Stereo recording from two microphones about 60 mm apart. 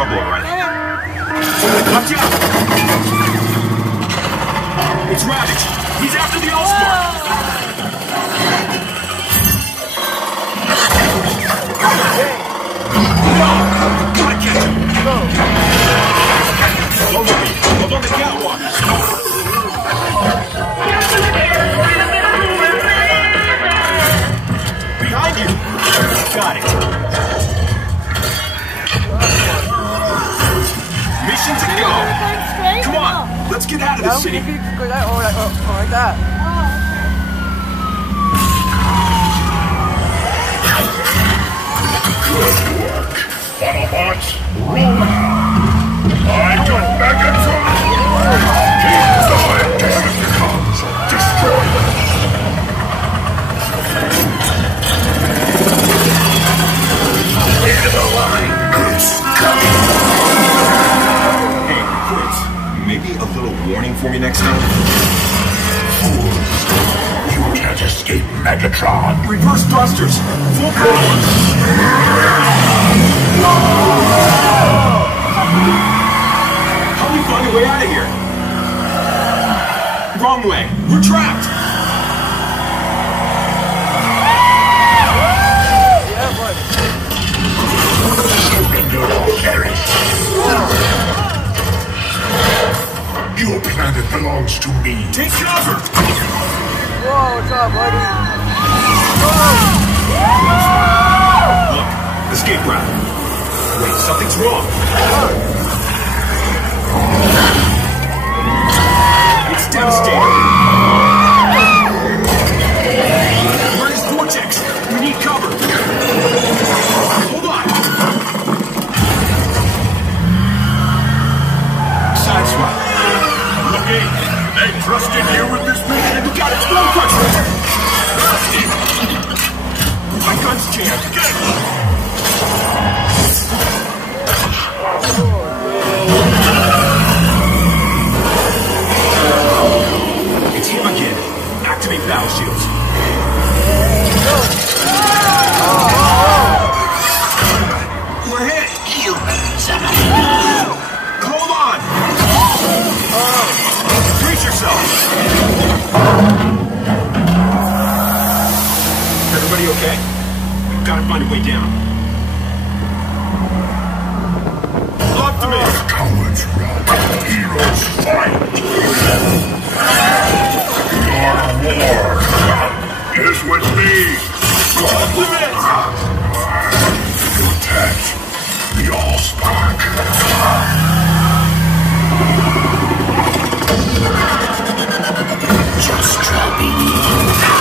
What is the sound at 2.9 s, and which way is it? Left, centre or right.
Vehicle, centre.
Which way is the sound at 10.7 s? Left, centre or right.
Right.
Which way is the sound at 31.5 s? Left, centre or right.
Centre.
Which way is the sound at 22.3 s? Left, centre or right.
Centre.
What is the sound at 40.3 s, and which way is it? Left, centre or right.
Music, left.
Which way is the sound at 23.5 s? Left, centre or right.
Right.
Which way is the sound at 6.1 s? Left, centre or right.
Right.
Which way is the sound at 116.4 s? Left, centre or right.
Left.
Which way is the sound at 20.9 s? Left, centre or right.
Right.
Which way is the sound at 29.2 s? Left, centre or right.
Right.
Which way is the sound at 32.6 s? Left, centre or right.
Right.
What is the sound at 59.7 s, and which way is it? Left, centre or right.
Music, left.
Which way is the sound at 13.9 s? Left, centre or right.
Centre.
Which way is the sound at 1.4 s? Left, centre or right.
Centre.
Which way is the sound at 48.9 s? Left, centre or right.
Centre.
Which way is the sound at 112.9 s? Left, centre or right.
Centre.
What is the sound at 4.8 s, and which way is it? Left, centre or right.
Vehicle, right.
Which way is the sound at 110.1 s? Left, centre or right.
Centre.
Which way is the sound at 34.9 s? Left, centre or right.
Right.